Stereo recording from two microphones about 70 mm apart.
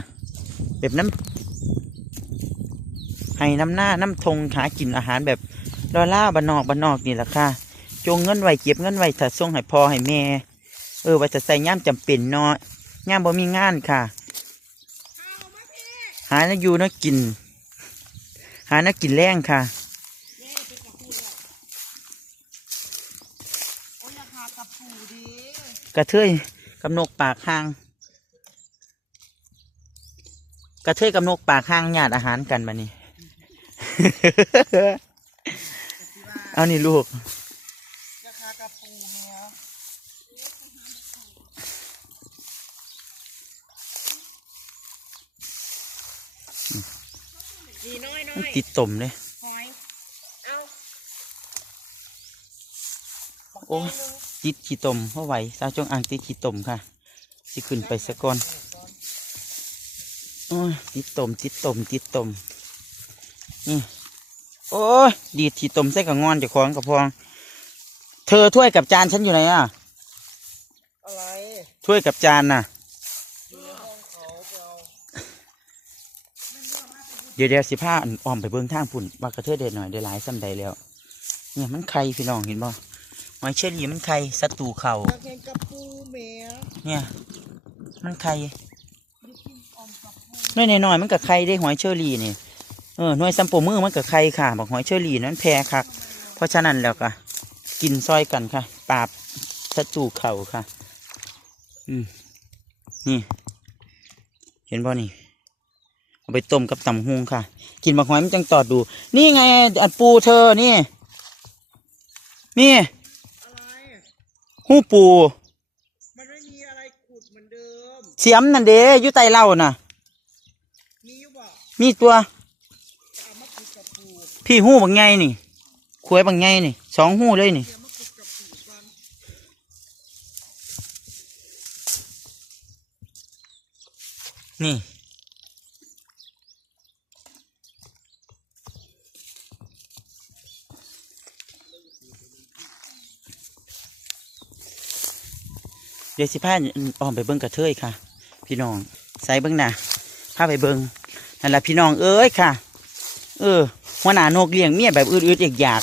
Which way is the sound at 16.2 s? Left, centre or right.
Left.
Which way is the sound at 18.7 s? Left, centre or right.
Left.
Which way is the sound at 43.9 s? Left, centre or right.
Left.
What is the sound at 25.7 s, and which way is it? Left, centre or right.
Speech, left.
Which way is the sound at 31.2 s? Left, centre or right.
Left.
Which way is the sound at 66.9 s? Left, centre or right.
Left.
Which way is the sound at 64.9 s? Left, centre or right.
Left.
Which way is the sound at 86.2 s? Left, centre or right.
Centre.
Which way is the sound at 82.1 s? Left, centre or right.
Left.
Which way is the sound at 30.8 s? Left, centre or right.
Left.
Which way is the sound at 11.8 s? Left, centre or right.
Left.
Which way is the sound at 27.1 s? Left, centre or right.
Centre.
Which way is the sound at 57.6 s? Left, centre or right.
Left.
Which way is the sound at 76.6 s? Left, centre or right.
Left.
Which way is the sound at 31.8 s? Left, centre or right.
Left.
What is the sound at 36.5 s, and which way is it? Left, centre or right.
Speech, left.